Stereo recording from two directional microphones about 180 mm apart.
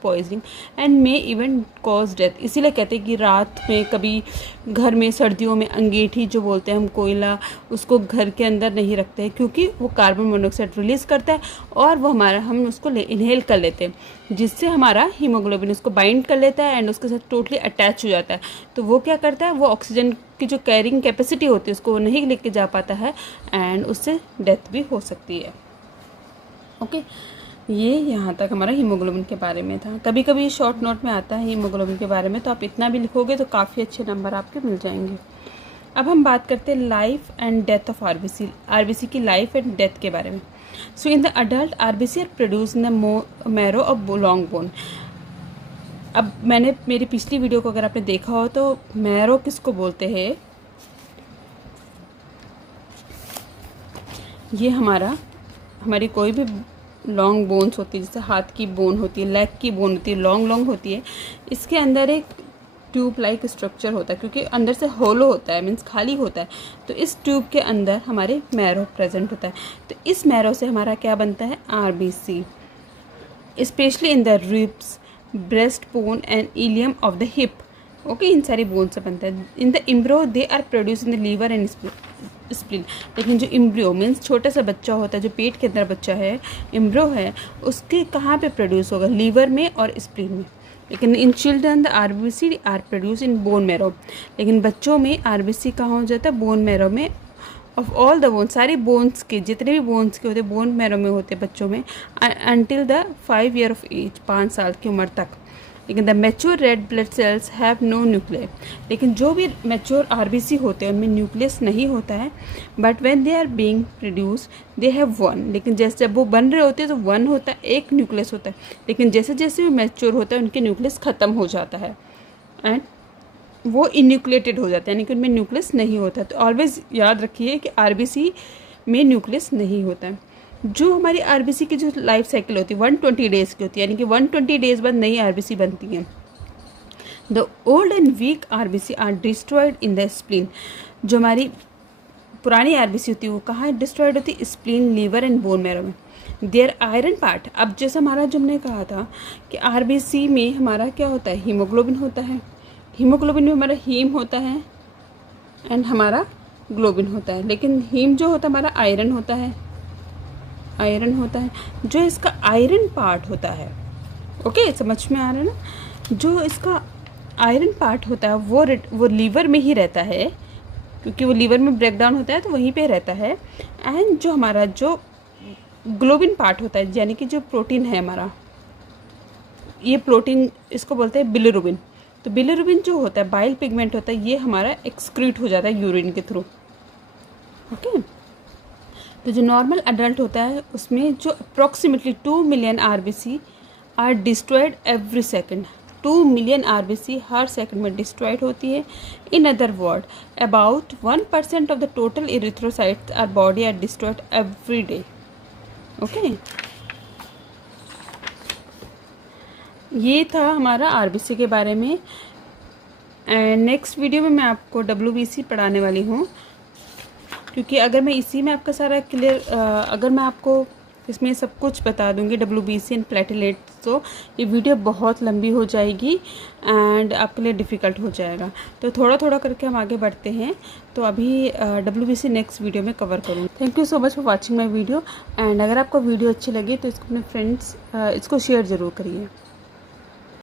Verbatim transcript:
Poisoning and may even cause death. इसीलिए कहते हैं कि रात में कभी घर में सर्दियों में अंगीठी जो बोलते हैं हम कोयला, उसको घर के अंदर नहीं रखते हैं क्योंकि वो कार्बन मोनोऑक्साइड रिलीज़ करता है और वो हमारा हम उसको इनहेल कर लेते हैं, जिससे हमारा हीमोग्लोबिन उसको बाइंड कर लेता है एंड उसके साथ टोटली अटैच हो जाता है। तो वो क्या करता है, वो ऑक्सीजन की जो कैरिंग कैपेसिटी होती है उसको वो नहीं लेके जा पाता है एंड उससे डेथ भी हो सकती है। Okay okay? ये यहाँ तक हमारा हीमोग्लोबिन के बारे में था। कभी कभी शॉर्ट नोट में आता है हीमोग्लोबिन के बारे में, तो आप इतना भी लिखोगे तो काफ़ी अच्छे नंबर आपके मिल जाएंगे। अब हम बात करते हैं life and death of RBC, RBC की लाइफ एंड डेथ के बारे में। सो in the adult RBC are produce in the marrow of long bone. अब मैंने मेरी पिछली वीडियो को अगर आपने देखा हो तो मैरो किसको बोलते हैं, ये हमारा हमारी कोई भी लॉन्ग बोन्स होती है, जैसे हाथ की बोन होती है, लेग की बोन होती है, लॉन्ग लॉन्ग होती है, इसके अंदर एक ट्यूब लाइक स्ट्रक्चर होता है क्योंकि अंदर से होलो होता है, मीन्स खाली होता है। तो इस ट्यूब के अंदर हमारे मैरो प्रेजेंट होता है। तो इस मैरो से हमारा क्या बनता है, RBC, specially in the ribs, breast bone and ileum of the hip. Okay, इन सारी बोन से बनता है। In the embryo they are produce in the liver and spleen. लेकिन जो एम्ब्रियो मीन्स छोटा सा बच्चा होता है, जो पेट के अंदर बच्चा है, एम्ब्रियो है, उसके कहाँ पे प्रोड्यूस होगा, लीवर में और स्प्लीन में। लेकिन in children the RBC are produce in bone marrow. लेकिन बच्चों में आरबीसी कहाँ हो जाता है, बोन मैरो में। ऑफ ऑल द बोन, सारी बोन्स के जितने भी बोन्स के होते बोन मैरो में होते बच्चों में, until the five year of as, पाँच साल की उम्र तक। लेकिन the mature red blood cells have no nuclear. लेकिन जो भी मैच्योर आरबीसी होते हैं उनमें न्यूक्लियस नहीं होता है, but when they are being produce they have one. लेकिन जैसे जब वो बन रहे होते हैं तो वन होता है, एक न्यूक्लियस होता है। लेकिन जैसे जैसे वो मैच्योर होता है उनके न्यूक्लियस ख़त्म हो जाता है एंड वो इन्यूक्लिएटेड हो जाता है, यानी कि उनमें न्यूक्लियस नहीं होता। तो ऑलवेज याद रखिए कि आरबीसी में न्यूक्लियस नहीं होता है। जो हमारी आरबीसी की जो लाइफ साइकिल होती है वन ट्वेंटी डेज़ की होती है, यानी कि वन ट्वेंटी डेज़ बाद नई आरबीसी बनती है। The old and week RBC are destroyed in the spleen. जो हमारी पुरानी आरबीसी होती है वो कहाँ डिस्ट्रॉयड होती है, spleen, liver and bone marrow में। देयर आयरन पार्ट, अब जैसे हमारा जो हमने कहा था कि आरबीसी में हमारा क्या होता है, हीमोग्लोबिन होता है। हीमोग्लोबिन में हमारा हीम होता है एंड हमारा ग्लोबिन होता है। लेकिन हीम जो होता है हमारा आयरन होता है, आयरन होता है। जो इसका आयरन पार्ट होता है, ओके समझ में आ रहा है ना, जो इसका आयरन पार्ट होता है वो वो लीवर में ही रहता है क्योंकि वो लीवर में ब्रेक डाउन होता है तो वहीं पे रहता है। एंड जो हमारा जो ग्लोबिन पार्ट होता है, यानी कि जो प्रोटीन है हमारा, ये प्रोटीन इसको बोलते हैं बिलिरुबिन। तो बिलिरुबिन जो होता है बाइल पिगमेंट होता है, ये हमारा एक्सक्रीट हो जाता है यूरिन के थ्रू। ओके, तो जो नॉर्मल अडल्ट होता है उसमें जो approximately two million RBC are destroyed every second. Two million RBC her second में डिस्ट्रॉयड होती है। In other word, about one percent of the total erythrocytes our body are destroyed every day. Okay, ये था हमारा RBC के बारे में। And next video में मैं आपको डब्ल्यूबीसी पढ़ाने वाली हूँ, क्योंकि अगर मैं इसी में आपका सारा क्लियर अगर मैं आपको इसमें सब कुछ बता दूंगी डब्ल्यूबीसी एंड प्लेटलेट्स, तो ये वीडियो बहुत लंबी हो जाएगी एंड आपके लिए डिफ़िकल्ट हो जाएगा। तो थोड़ा थोड़ा करके हम आगे बढ़ते हैं। तो अभी डब्ल्यूबीसी नेक्स्ट वीडियो में कवर करूँगी। Thank you so much for watching my video. And अगर आपको वीडियो अच्छी लगी तो इसको अपने फ्रेंड्स इसको शेयर ज़रूर करिए।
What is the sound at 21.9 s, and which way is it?
A woman's voice, 40° right (ahead or behind).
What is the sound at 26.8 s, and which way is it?
A woman's voice, 25° right (ahead or behind).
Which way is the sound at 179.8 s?
35° right (ahead or behind).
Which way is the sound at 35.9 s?
35° right (ahead or behind).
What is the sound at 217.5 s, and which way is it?
A woman's voice, 40° right (ahead or behind).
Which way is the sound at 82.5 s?
35° right (ahead or behind).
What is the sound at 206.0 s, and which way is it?
A woman's voice, 35° right (ahead or behind).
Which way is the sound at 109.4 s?
35° right (ahead or behind).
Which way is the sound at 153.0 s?
30° right (ahead or behind).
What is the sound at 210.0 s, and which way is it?
A woman's voice, 45° right (ahead or behind).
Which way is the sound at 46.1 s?
35° right (ahead or behind).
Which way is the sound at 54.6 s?
30° right (ahead or behind).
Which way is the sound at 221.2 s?
40° right (ahead or behind).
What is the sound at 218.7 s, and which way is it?
A woman's voice, 40° right (ahead or behind).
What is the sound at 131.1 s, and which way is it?
Speech, 45° right (ahead or behind).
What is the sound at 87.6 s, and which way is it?
Speech, 45° right (ahead or behind).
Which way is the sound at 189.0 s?
40° right (ahead or behind).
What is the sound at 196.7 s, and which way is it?
A woman's voice, 30° right (ahead or behind).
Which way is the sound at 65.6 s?
30° right (ahead or behind).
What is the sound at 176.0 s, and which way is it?
A woman's voice, 40° right (ahead or behind).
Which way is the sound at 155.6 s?
30° right (ahead or behind).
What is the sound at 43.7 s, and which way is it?
Speech, 40° right (ahead or behind).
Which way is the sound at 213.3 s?
40° right (ahead or behind).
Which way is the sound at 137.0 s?
45° right (ahead or behind).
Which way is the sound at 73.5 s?
45° right (ahead or behind).